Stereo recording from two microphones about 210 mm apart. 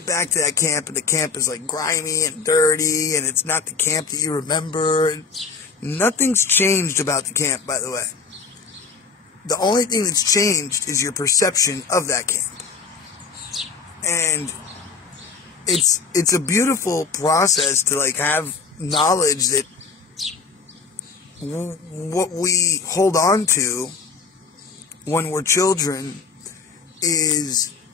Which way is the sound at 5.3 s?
5° left (ahead or behind).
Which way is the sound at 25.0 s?
10° left (ahead or behind).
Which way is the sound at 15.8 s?
15° left (ahead or behind).